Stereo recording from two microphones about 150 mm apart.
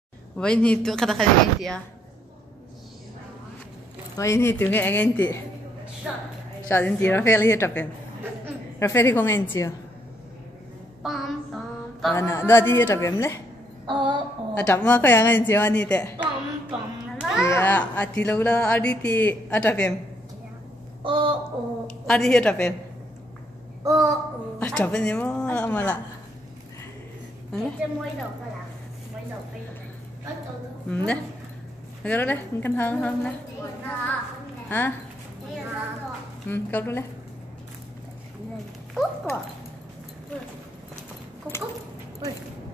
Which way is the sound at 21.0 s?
35° right (ahead or behind).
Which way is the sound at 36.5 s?
15° left (ahead or behind).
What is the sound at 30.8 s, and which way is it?
Speech, 10° left (ahead or behind).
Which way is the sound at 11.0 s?
Centre (ahead or behind).